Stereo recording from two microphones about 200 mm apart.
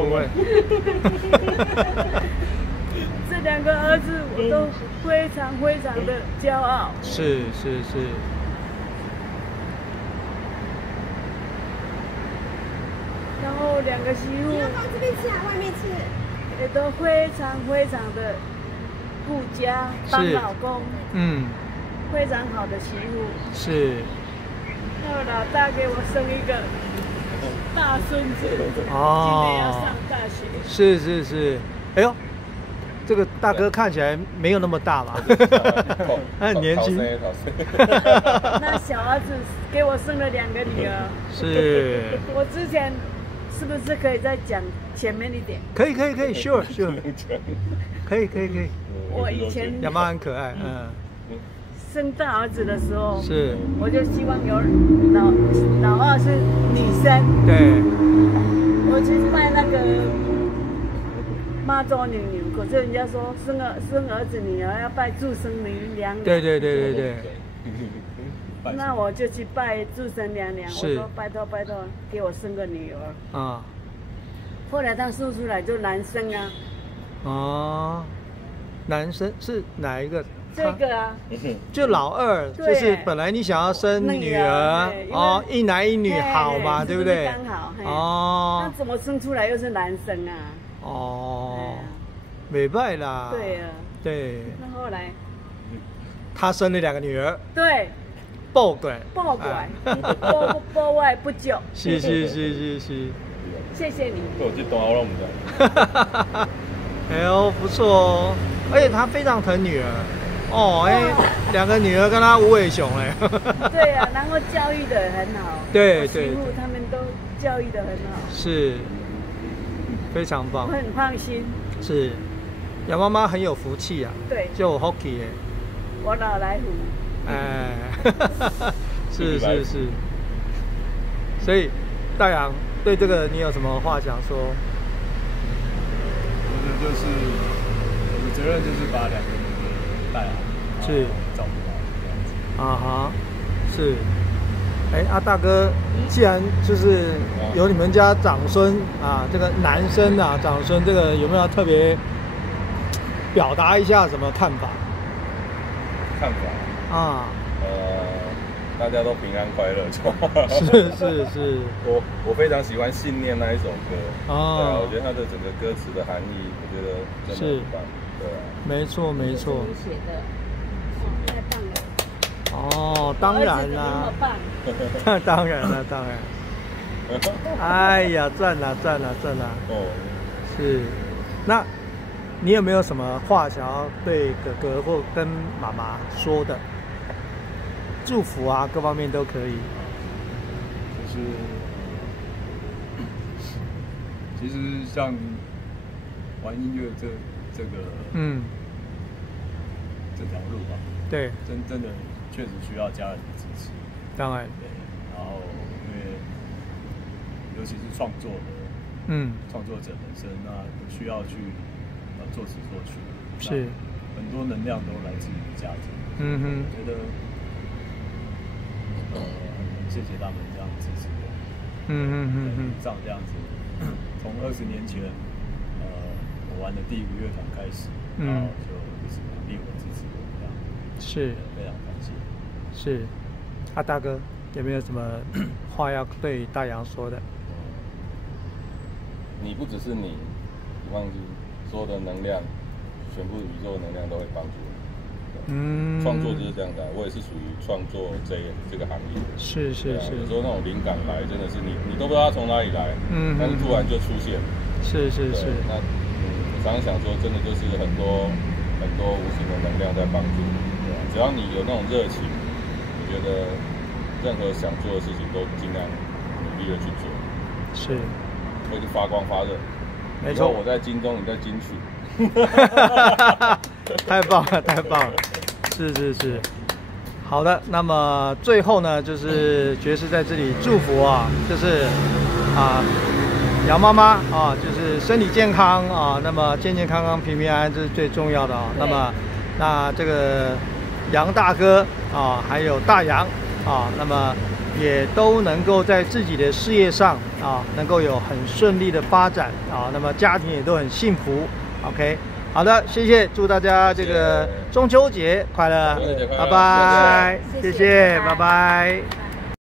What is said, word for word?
会。这两个儿子我都非常非常的骄傲。是是是。然后两个媳妇，你要放这边吃还外面吃？也都非常非常的顾家，帮老公。嗯。非常好的媳妇。是。那我老大给我生一个大孙子，哦、今年要上大学。是是是，哎呦。 这个大哥看起来没有那么大嘛，他很年轻。那小儿子给我生了两个女儿。是。我之前是不是可以再讲前面一点？可以可以可以 ，sure sure。可以可以可以。我以前亚妈很可爱，嗯。生大儿子的时候，是。我就希望有老老二是女生。对。我去卖那个。 妈祖娘娘，可是人家说生儿生儿子女儿要拜祝生娘娘。对对对对对。那我就去拜祝生娘娘，我说拜托拜托，给我生个女儿。啊。后来他生出来就男生啊。哦。男生是哪一个？这个啊。就老二，就是本来你想要生女儿，哦，一男一女好嘛，对不对？刚好。哦。那怎么生出来又是男生啊？ 哦，没败啦。对啊。对。那后来，他生了两个女儿。对。抱拐。抱拐。包包外不久。是是是是是。谢谢你。我这段我都唔知。哎呦，不错哦，而且他非常疼女儿。哦，哎，两个女儿跟他无尾熊哎。对啊，然后教育的很好。对对。媳妇他们都教育的很好。是。 非常棒，我很放心。是，杨妈妈很有福气啊。对，就 Hockey 哎，我老来福。哎，是是是。所以，大洋对这个你有什么话想说？我觉得就是我的责任就是把两个女儿带好，是照顾好这样子。啊哈，是。哎，阿大哥，既然就是有你们家长孙啊，这个男生啊，长孙这个有没有特别表达一下什么看法？看法啊，呃，大家都平安快乐就好。是是是，我我非常喜欢《信念》那一首歌，哦，对啊，我觉得它的整个歌词的含义，我觉得真的很棒。 对，没错没错。你写的，哦，太棒了。哦，当然啦。当然了，当然。哎呀，赚了赚了赚了。哦。是，那你有没有什么话想要对哥哥或跟妈妈说的？祝福啊，各方面都可以。就是。 其实像玩音乐这这个嗯这条路吧，对，真真的确实需要家人的支持。当然，对。然后因为尤其是创作的，嗯，创作者本身，那需要去呃作词作曲，是很多能量都来自于家庭。嗯哼，我觉得呃谢谢他们这样支持我。嗯嗯嗯嗯，像这样子。 从二十年前，呃，我玩的第一个乐团开始，然后就一直鼓励我、支持我，这样是非常感谢。是，啊，大哥有没有什么话要对大洋说的？你不只是你，你忘记所有的能量，全部宇宙能量都会帮助你。嗯，创作就是这样的，我也是属于创作这这个行业。是是是，有时候那种灵感来，真的是你你都不知道它从哪里来，嗯，但是突然就出现。是是是。那嗯，常常想说，真的就是很多很多无形的能量在帮助你，对吧？只要你有那种热情，我觉得任何想做的事情都尽量努力的去做。是。会发光发热。没错，我在金钟，你在金曲。太棒了，太棒了！是是是，好的。那么最后呢，就是爵士在这里祝福啊，就是啊，杨妈妈啊，就是身体健康啊，那么健健康康、平平安安，这是最重要的啊。那么，那这个杨大哥啊，还有大杨啊，那么也都能够在自己的事业上啊，能够有很顺利的发展啊，那么家庭也都很幸福。OK。 好的，谢谢，祝大家这个中秋节快乐，拜拜，谢谢，拜拜。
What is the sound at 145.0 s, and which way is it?
Speech, 10° left (ahead or behind).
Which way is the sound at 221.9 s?
5° left (ahead or behind).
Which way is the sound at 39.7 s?
10° right (ahead or behind).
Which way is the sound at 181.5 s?
10° left (ahead or behind).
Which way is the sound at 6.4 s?
10° right (ahead or behind).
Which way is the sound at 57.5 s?
Centre (ahead or behind).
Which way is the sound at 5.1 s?
10° right (ahead or behind).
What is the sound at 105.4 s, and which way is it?
Speech, centre (ahead or behind).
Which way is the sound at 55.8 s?
15° right (ahead or behind).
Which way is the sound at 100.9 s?
10° right (ahead or behind).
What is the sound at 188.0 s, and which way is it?
Speech, 15° left (ahead or behind).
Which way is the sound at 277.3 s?
5° left (ahead or behind).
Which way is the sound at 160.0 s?
15° left (ahead or behind).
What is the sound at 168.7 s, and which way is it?
Speech, 25° left (ahead or behind).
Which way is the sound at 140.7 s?
10° left (ahead or behind).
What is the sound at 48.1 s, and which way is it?
A woman's voice, centre (ahead or behind).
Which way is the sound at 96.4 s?
Centre (ahead or behind).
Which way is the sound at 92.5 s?
Centre (ahead or behind).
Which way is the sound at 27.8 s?
25° right (ahead or behind).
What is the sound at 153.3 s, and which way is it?
Speech, 30° left (ahead or behind).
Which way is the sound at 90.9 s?
Centre (ahead or behind).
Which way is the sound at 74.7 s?
10° right (ahead or behind).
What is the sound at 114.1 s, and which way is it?
Speech, 15° right (ahead or behind).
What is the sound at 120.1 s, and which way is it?
Speech, 5° right (ahead or behind).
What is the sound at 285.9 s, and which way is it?
Speech, 5° left (ahead or behind).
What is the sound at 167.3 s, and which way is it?
Speech, 25° left (ahead or behind).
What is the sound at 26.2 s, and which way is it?
Speech, 10° right (ahead or behind).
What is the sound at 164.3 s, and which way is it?
Speech, 25° left (ahead or behind).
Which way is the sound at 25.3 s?
10° right (ahead or behind).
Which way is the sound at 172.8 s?
25° left (ahead or behind).